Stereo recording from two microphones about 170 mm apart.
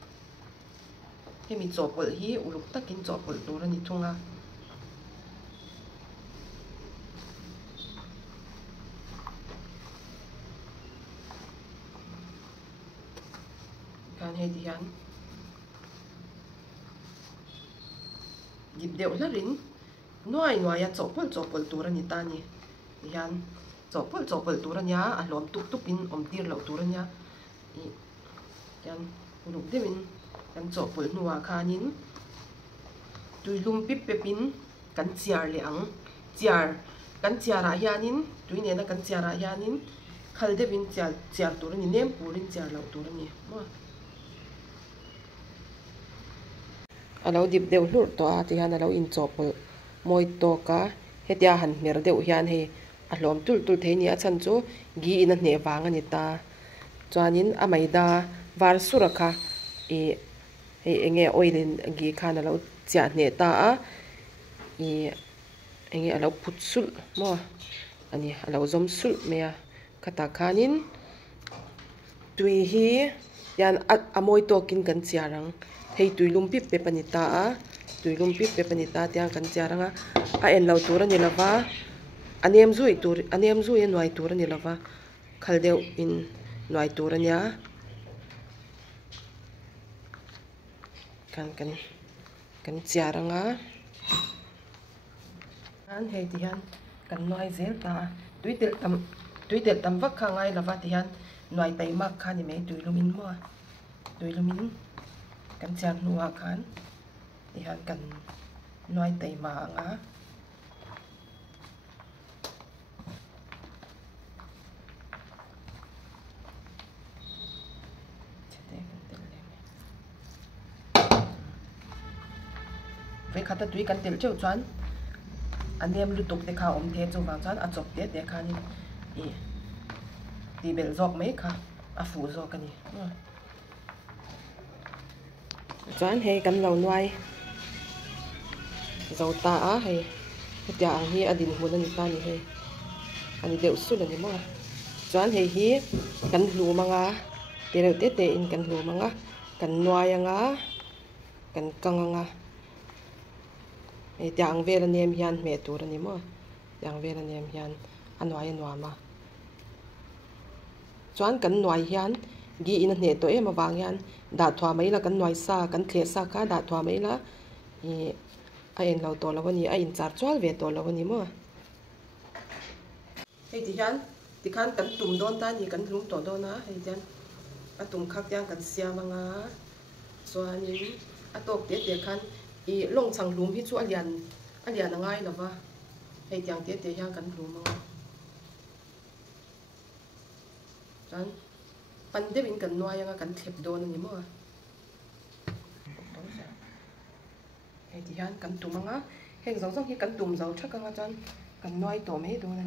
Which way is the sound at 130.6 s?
10° right (ahead or behind).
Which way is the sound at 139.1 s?
Centre (ahead or behind).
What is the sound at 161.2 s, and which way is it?
A woman's voice, 5° left (ahead or behind).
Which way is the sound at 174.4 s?
5° right (ahead or behind).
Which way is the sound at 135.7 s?
10° right (ahead or behind).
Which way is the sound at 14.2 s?
5° right (ahead or behind).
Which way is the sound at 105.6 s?
5° right (ahead or behind).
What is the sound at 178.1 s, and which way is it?
A woman's voice, 5° right (ahead or behind).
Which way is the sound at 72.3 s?
15° right (ahead or behind).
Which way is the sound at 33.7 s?
Centre (ahead or behind).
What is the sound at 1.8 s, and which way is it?
Speech, 10° right (ahead or behind).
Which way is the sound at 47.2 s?
Centre (ahead or behind).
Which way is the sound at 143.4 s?
5° left (ahead or behind).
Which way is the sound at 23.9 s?
10° right (ahead or behind).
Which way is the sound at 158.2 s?
5° left (ahead or behind).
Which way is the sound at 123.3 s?
Centre (ahead or behind).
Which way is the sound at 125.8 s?
10° right (ahead or behind).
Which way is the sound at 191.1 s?
5° right (ahead or behind).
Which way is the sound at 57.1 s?
20° right (ahead or behind).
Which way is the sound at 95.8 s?
10° left (ahead or behind).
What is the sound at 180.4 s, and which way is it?
Speech, 5° right (ahead or behind).